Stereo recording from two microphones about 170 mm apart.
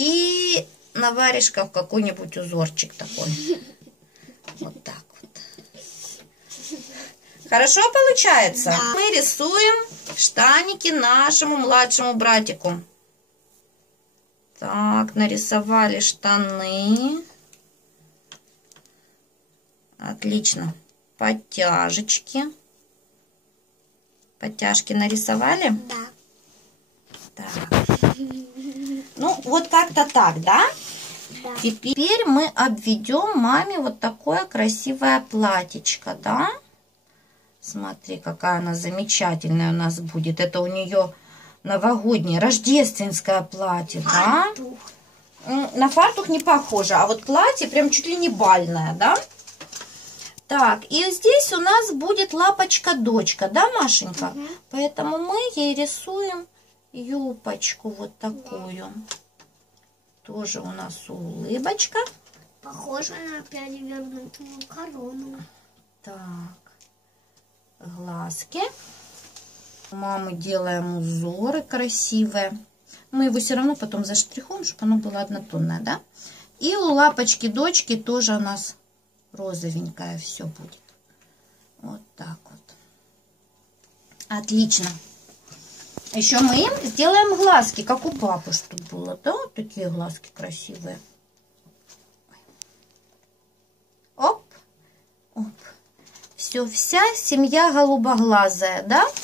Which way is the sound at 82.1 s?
20° left (ahead or behind).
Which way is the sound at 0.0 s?
60° left (ahead or behind).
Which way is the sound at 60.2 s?
15° left (ahead or behind).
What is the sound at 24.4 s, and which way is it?
Speech, 50° left (ahead or behind).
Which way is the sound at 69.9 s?
20° left (ahead or behind).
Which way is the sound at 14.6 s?
55° left (ahead or behind).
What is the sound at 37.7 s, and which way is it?
Speech, 15° left (ahead or behind).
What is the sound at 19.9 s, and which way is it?
Speech, 55° left (ahead or behind).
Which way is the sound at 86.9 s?
15° left (ahead or behind).